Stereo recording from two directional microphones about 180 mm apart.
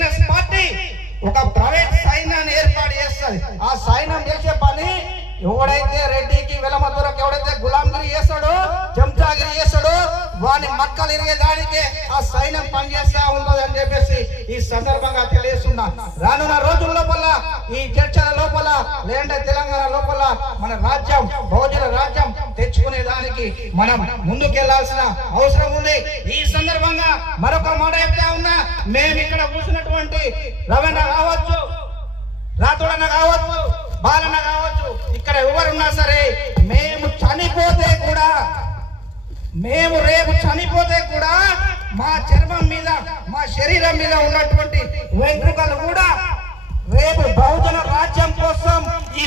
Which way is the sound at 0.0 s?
45° right (ahead or behind).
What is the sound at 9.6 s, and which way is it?
A man's voice, 20° right (ahead or behind).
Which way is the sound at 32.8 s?
35° right (ahead or behind).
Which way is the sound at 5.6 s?
30° right (ahead or behind).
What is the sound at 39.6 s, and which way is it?
A man's voice, 30° right (ahead or behind).